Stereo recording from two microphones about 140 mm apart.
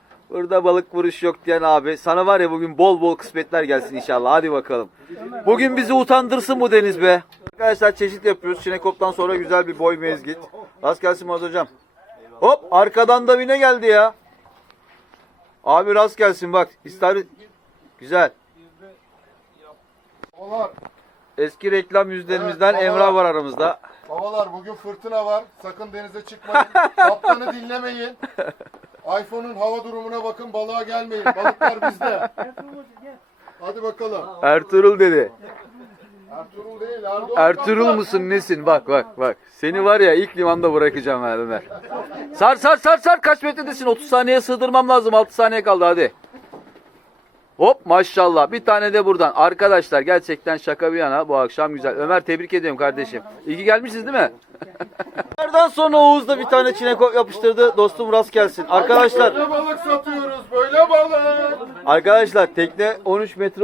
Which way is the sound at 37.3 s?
Centre (ahead or behind).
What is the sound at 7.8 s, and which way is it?
A man's voice, centre (ahead or behind).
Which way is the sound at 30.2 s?
5° right (ahead or behind).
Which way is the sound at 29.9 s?
5° left (ahead or behind).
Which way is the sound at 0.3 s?
5° left (ahead or behind).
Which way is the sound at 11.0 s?
10° left (ahead or behind).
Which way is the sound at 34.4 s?
5° left (ahead or behind).